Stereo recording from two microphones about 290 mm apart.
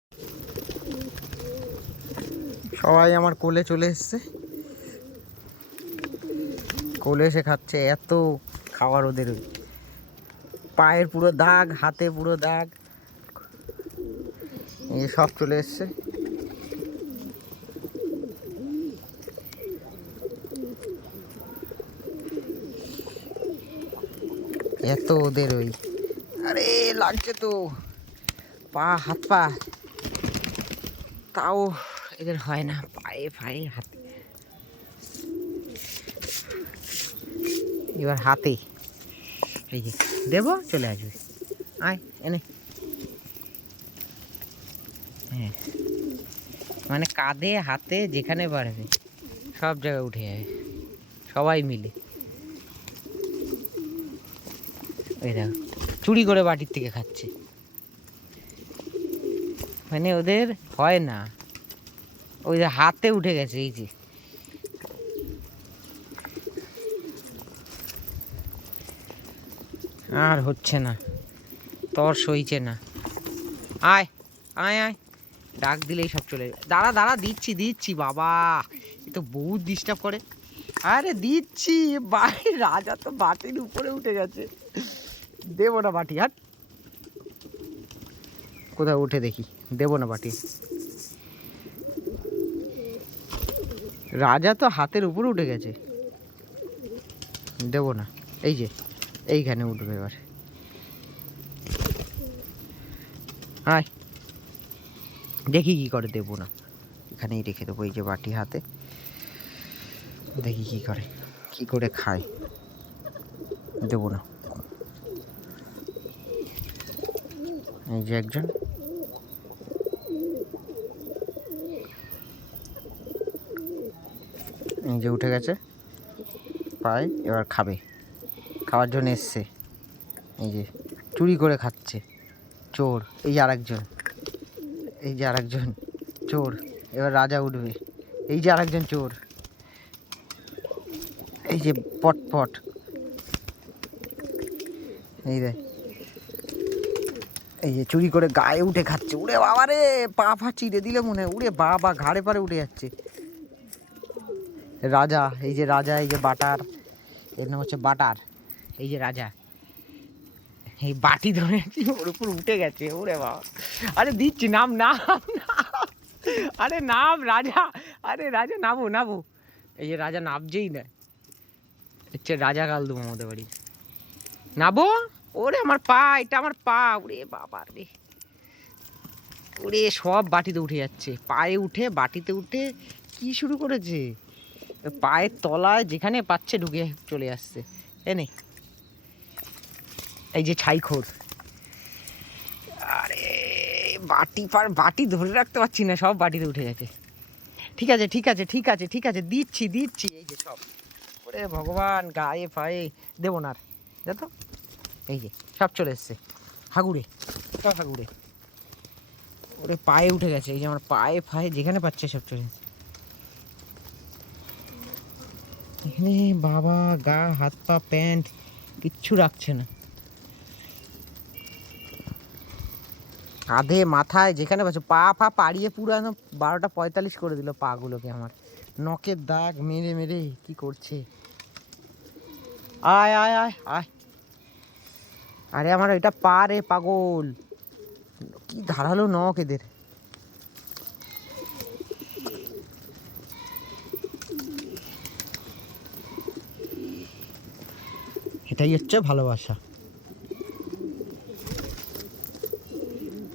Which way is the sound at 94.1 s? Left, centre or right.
Centre.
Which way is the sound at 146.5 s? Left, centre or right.
Right.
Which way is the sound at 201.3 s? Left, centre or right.
Centre.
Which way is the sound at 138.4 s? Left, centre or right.
Centre.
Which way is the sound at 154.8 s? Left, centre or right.
Centre.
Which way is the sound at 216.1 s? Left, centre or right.
Left.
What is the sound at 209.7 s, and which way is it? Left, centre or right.
Speech, left.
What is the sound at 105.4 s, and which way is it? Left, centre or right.
Speech, centre.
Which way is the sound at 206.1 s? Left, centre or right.
Left.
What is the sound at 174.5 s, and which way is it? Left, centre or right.
Speech, centre.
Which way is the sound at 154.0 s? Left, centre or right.
Right.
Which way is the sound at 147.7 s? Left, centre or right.
Centre.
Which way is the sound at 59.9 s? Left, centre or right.
Centre.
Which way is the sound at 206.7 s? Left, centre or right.
Centre.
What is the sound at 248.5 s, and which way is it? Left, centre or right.
Speech, left.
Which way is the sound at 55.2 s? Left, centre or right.
Centre.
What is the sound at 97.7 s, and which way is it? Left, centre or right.
Speech, centre.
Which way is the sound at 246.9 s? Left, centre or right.
Centre.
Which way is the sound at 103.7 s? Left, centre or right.
Centre.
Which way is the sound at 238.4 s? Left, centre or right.
Centre.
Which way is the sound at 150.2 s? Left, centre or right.
Centre.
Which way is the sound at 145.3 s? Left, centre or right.
Left.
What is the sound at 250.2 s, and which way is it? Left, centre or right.
Bird, centre.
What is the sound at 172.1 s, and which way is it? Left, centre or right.
Speech, centre.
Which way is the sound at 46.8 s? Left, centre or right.
Centre.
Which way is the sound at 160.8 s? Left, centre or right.
Centre.